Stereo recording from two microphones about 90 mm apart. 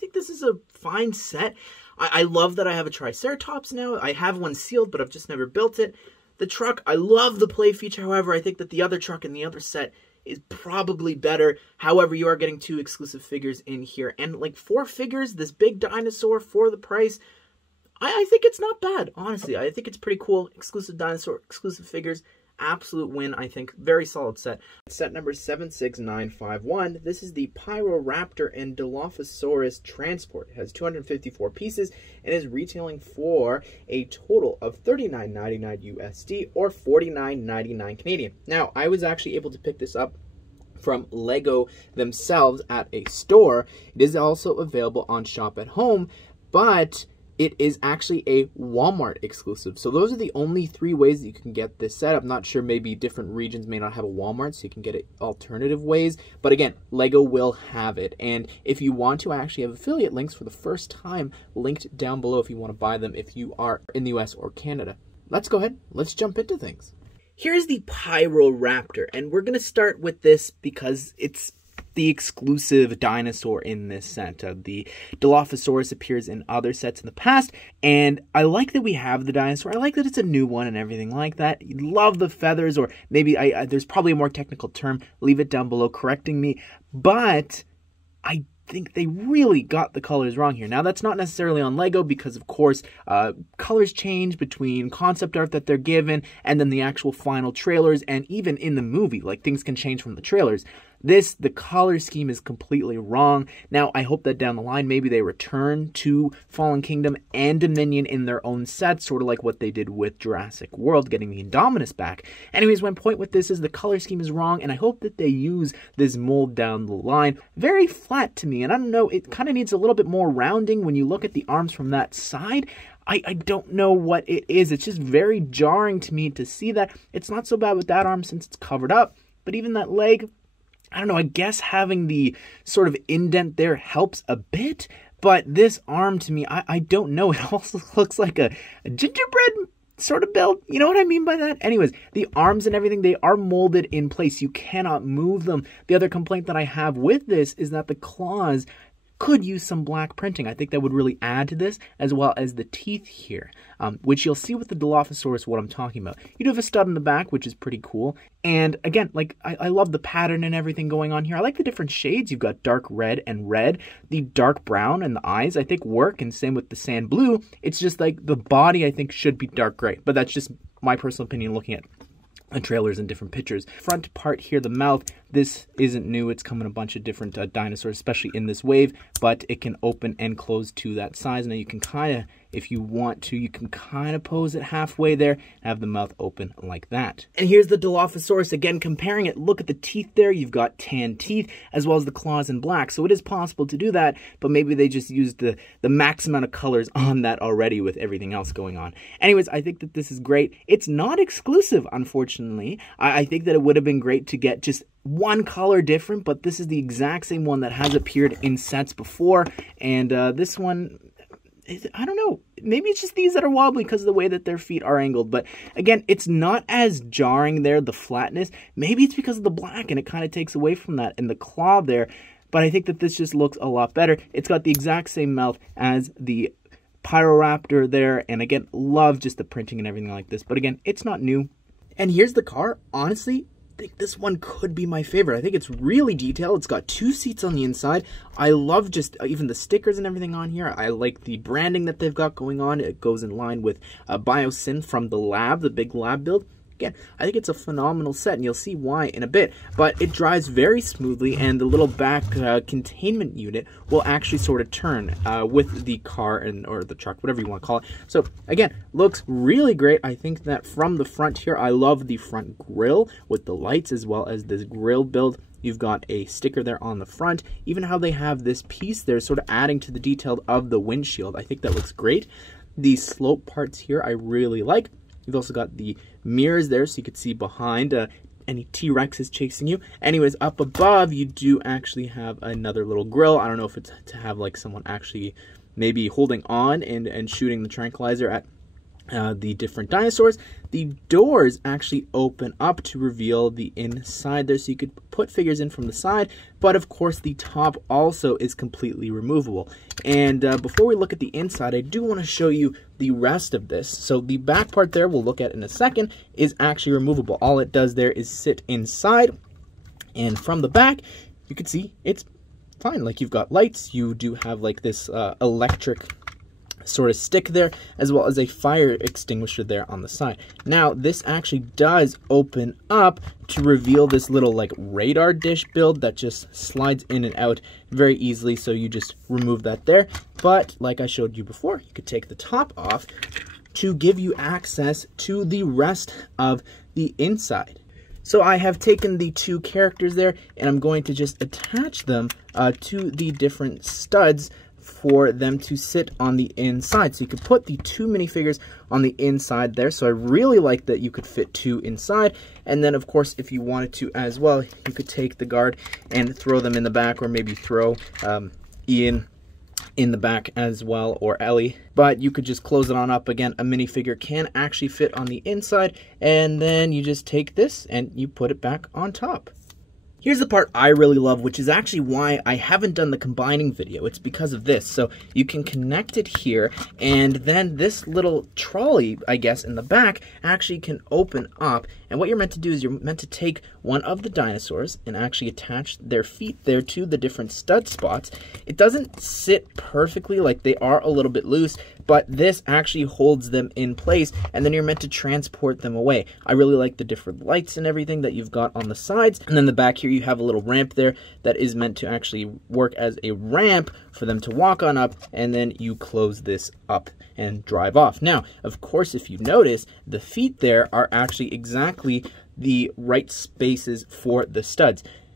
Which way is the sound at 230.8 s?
10° left (ahead or behind).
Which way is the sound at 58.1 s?
75° left (ahead or behind).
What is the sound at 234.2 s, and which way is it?
Speech, 25° left (ahead or behind).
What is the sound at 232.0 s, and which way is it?
Speech, 35° left (ahead or behind).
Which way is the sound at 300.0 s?
30° left (ahead or behind).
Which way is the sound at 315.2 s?
60° left (ahead or behind).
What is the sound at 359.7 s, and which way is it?
Speech, 55° left (ahead or behind).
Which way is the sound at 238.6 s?
35° left (ahead or behind).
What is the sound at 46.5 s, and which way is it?
Speech, 70° left (ahead or behind).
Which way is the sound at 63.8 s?
65° left (ahead or behind).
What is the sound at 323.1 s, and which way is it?
Speech, 60° left (ahead or behind).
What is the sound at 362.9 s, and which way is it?
Speech, 50° left (ahead or behind).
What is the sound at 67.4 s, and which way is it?
Speech, 20° left (ahead or behind).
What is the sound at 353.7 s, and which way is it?
Speech, 35° left (ahead or behind).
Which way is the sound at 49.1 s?
60° left (ahead or behind).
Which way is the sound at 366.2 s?
60° left (ahead or behind).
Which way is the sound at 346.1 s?
45° left (ahead or behind).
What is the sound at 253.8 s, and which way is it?
Speech, 30° left (ahead or behind).